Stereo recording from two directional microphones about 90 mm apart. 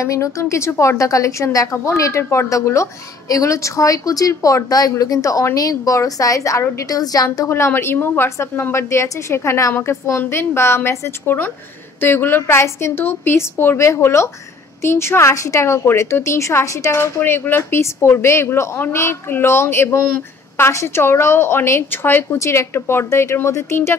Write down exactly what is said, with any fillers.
আমি নতুন কিছু পর্দা কালেকশন দেখাবো, নেটের পর্দাগুলো। এগুলো ছয় কুচির পর্দা, এগুলো কিন্তু অনেক বড় সাইজ। আরও ডিটেলস জানতে হলে আমার ইমো হোয়াটসঅ্যাপ নাম্বার দেওয়া আছে, সেখানে আমাকে ফোন দিন বা মেসেজ করুন। তো এগুলোর প্রাইস কিন্তু পিস পড়বে হলো তিনশো আশি টাকা করে। তো তিনশো আশি টাকা করে এগুলোর পিস পড়বে। এগুলো অনেক লং এবং পাশে চওড়াও অনেক, ছয় কুচির একটা পর্দা। এটার মধ্যে তিনটা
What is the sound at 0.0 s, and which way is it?
A woman's voice, 35° left (ahead or behind).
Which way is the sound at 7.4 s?
30° left (ahead or behind).